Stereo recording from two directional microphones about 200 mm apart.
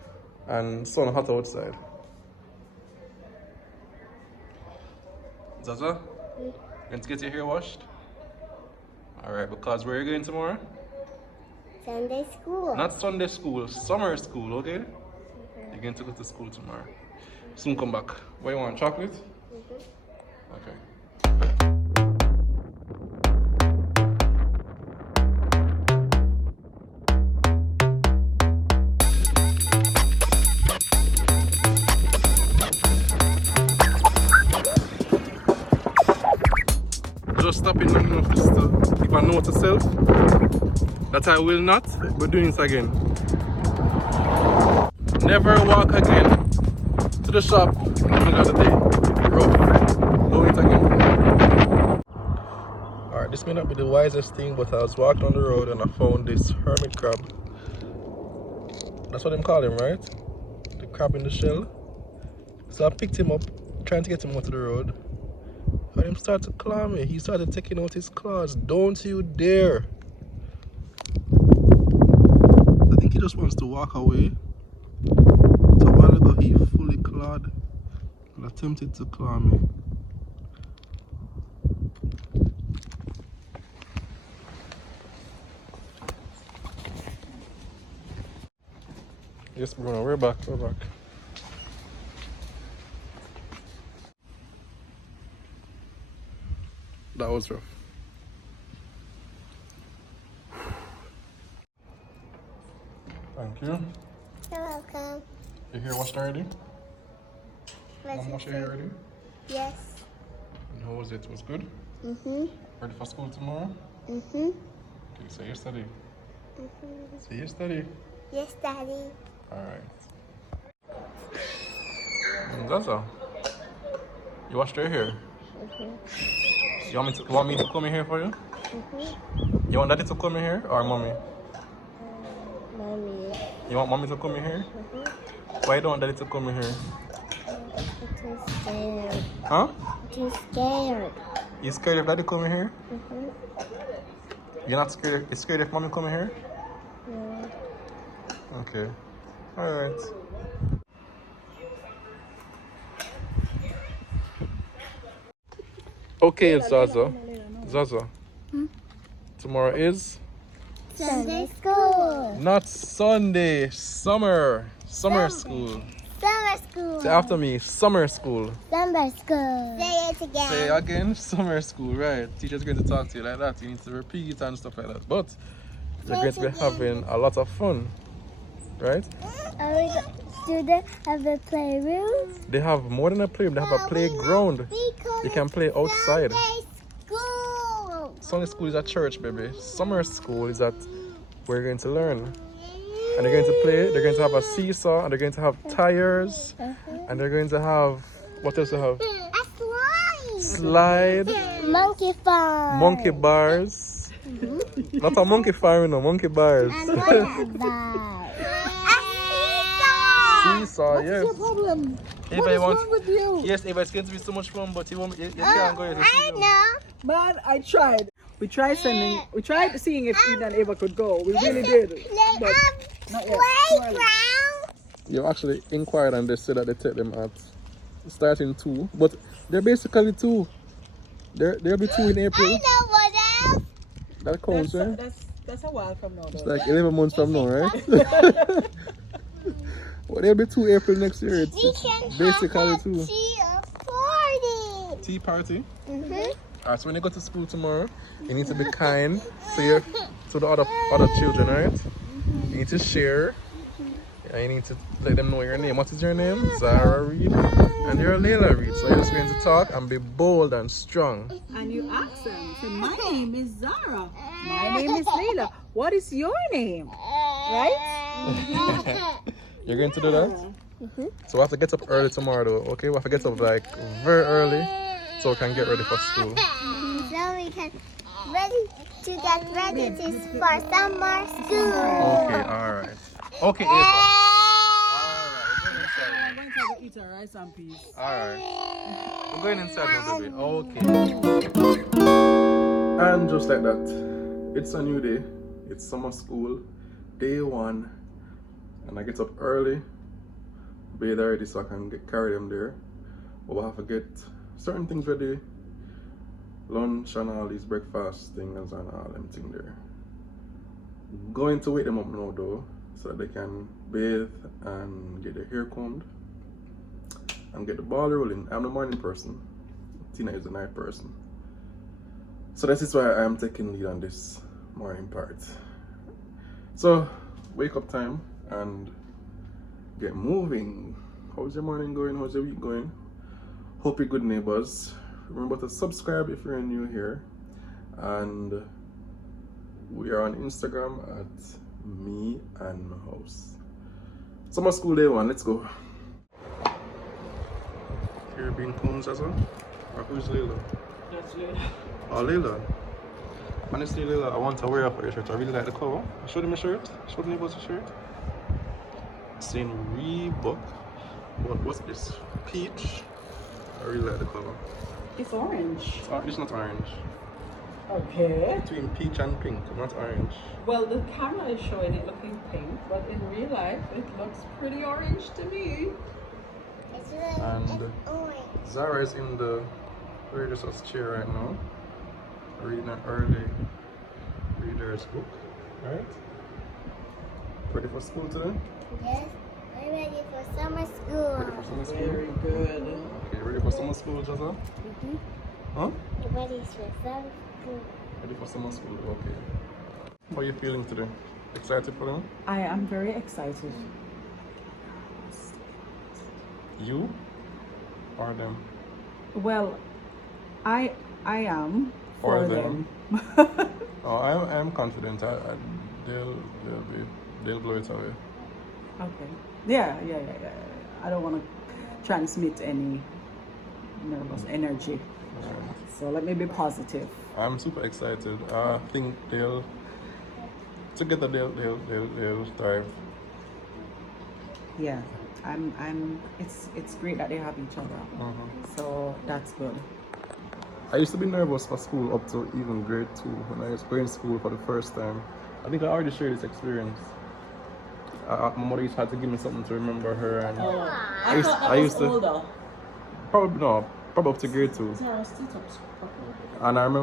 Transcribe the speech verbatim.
and sun hot outside. Zaza, mm. going to get your hair washed? Alright, because where are you going tomorrow? Sunday school. Not Sunday school, summer school, okay? Mm-hmm. You're going to go to school tomorrow. Soon come back. What do you want, chocolate? Mm-hmm. Okay. Just stopping long enough just to keep a note to self that I will not be doing this again. Never walk again to the shop in the middle of the day. Rough. Do it again. Alright, this may not be the wisest thing, but I was walking on the road and I found this hermit crab. That's what them call him, right? The crab in the shell. So I picked him up, trying to get him onto the road. And him started to claw me. He started taking out his claws. Don't you dare. I think he just wants to walk away. So a while ago he fully clawed and attempted to claw me. Yes, Bruno, we're back, we're back. That was rough. Thank you. You're welcome. Your hair washed already? Mom washed your hair already? Yes. And how was it? Was good? Mm-hmm. Ready for school tomorrow? Mm-hmm. Okay, so you study? Mm-hmm. So you study? Yes, Daddy. Alright. That's all. You washed your hair? Mm-hmm. You want me to, want me to come in here for you? Mm-hmm. You want Daddy to come in here or Mommy? Um, mommy. You want Mommy to come in here? Mm-hmm. Why don't you want Daddy to come in here? I'm too scared. Huh? I'm too scared. You scared if Daddy come in here? Mm-hmm. You're not scared? You scared if Mommy come in here? No. Okay. Alright. Okay, Zaza. Zaza. Hmm? Tomorrow is? Sunday school. Not Sunday. Summer. Summer, summer. school. Summer school. Say after me. Summer school. Summer school. Say it again. Say it again. Summer school. Right. Teacher's going to talk to you like that. You need to repeat and stuff like that. But you're going to be having a lot of fun. Right? Are we go do they have a playroom? They have more than a playroom. They have a playground. You can play outside. Sunday school. Sunday school is at church, baby. Summer school is at where you're going to learn. And they're going to play. They're going to have a seesaw. And they're going to have tires. And they're going to have, what else do they have? A slide. Slide. Monkey farm. Monkey bars. Mm-hmm. Not a monkey farm, no. Monkey bars. And monkey bars. Seesaw, What's yes. your problem? Ava, what is want, wrong with you? Yes, Ava, it's going to be so much fun, but you won't. You, you uh, can't go. I know. Man, I tried. We tried sending. We tried seeing if um, Eva and Ava could go. We really did. But not yet. You actually inquired and they said that they take them at starting two, but they're basically two. There, there'll be two in April. I know what else. That counts, right? That's, that's a while from now, though. It's like eleven months from now, right? Well, there'll be two April next year. It's, we can basically have a too. tea party. Tea party? Mm-hmm. All right, so when you go to school tomorrow, you need to be kind to your to the other other children, right? Mm-hmm. You need to share. And you need to let them know your name. What is your name? Zara Reed. And you're Layla Reed. So you're just going to talk and be bold and strong. And you ask them. So my name is Zara. My name is Layla. What is your name? Right? You're going to do that? Mm-hmm. So we have to get up early tomorrow though, okay? We have to get up like very early so we can get ready for school. So we can ready to get ready to, for summer school. Okay, alright. Okay, Ava. Alright, we're going inside. I'm going to have to eat a rice and peas. Alright. We're going inside now, baby. Okay. And just like that, it's a new day. It's summer school, day one. And I get up early, bathe already so I can get, carry them there. But we'll have to get certain things ready. Lunch and all these breakfast things and all them things there. Going to wake them up now though, so that they can bathe and get their hair combed and get the ball rolling. I'm the morning person. Tina is the night person. So that is why I am taking lead on this morning part. So wake up time and get moving. How's your morning going? How's your week going? Hope you're good neighbors. Remember to subscribe if you're new here. And we are on Instagram at Me and My House. Summer school day one, let's go. Here being combs as well? Or who's Layla? That's Layla. Oh, Layla. Honestly, Layla, I want to wear up your shirt. I really like the color. Show them my shirt. Show the neighbors the shirt. It's in Reebok. What, what's this? Peach. I really like the color. It's orange. Oh, it's not orange. Okay. Between peach and pink, not orange. Well, the camera is showing it looking pink, but in real life, it looks pretty orange to me. It's really and it's orange. Zara is in the register's chair right now, reading an early reader's book. Right? Ready for school today? Yes, I'm ready for summer school. Ready for summer school? Very good. Okay, ready for summer school, Jaza? Mm-hmm. Huh? I'm ready for summer school. Ready for summer school, okay. How are you feeling today? Excited for them? I am very excited. You or them? Well, I I am for, for them. them. Oh, I'm I'm confident. I, I they'll they'll be they'll blow it away. Okay. Yeah, yeah, yeah, yeah. I don't want to transmit any nervous energy. Right. So let me be positive. I'm super excited. I think they'll together they'll they'll they'll, they'll thrive. Yeah, I'm I'm. It's it's great that they have each other. Mm-hmm. So that's good. I used to be nervous for school up to even grade two when I was going to school for the first time. I think I already shared this experience. I, my mother used to have to give me something to remember her, and oh, I, I used, I used to older. probably no, probably up to grade two. And I remember.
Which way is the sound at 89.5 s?
5° left (ahead or behind).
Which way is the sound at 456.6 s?
15° left (ahead or behind).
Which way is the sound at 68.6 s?
5° left (ahead or behind).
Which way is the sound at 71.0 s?
20° left (ahead or behind).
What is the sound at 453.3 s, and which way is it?
A man's voice, 5° left (ahead or behind).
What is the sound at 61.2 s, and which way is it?
Speech, 5° left (ahead or behind).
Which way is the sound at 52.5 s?
25° left (ahead or behind).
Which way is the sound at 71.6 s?
20° right (ahead or behind).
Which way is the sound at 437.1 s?
10° left (ahead or behind).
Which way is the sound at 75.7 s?
Centre (ahead or behind).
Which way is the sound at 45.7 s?
5° right (ahead or behind).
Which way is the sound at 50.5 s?
Centre (ahead or behind).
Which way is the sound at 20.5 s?
Centre (ahead or behind).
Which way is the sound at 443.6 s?
20° left (ahead or behind).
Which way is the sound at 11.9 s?
5° left (ahead or behind).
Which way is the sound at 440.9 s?
20° left (ahead or behind).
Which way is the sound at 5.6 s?
Centre (ahead or behind).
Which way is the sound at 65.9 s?
5° left (ahead or behind).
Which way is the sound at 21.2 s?
Centre (ahead or behind).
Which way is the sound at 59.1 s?
5° left (ahead or behind).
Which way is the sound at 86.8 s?
35° left (ahead or behind).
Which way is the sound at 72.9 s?
Centre (ahead or behind).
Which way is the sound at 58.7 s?
20° left (ahead or behind).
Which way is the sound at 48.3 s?
5° right (ahead or behind).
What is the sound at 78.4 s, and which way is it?
Speech, 5° left (ahead or behind).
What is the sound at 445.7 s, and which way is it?
A man's voice, 5° left (ahead or behind).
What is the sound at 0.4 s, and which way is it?
Speech, 15° left (ahead or behind).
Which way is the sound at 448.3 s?
Centre (ahead or behind).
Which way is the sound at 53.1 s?
5° left (ahead or behind).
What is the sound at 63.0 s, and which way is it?
Speech, 5° left (ahead or behind).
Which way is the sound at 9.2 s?
5° left (ahead or behind).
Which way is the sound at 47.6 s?
Centre (ahead or behind).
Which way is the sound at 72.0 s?
35° right (ahead or behind).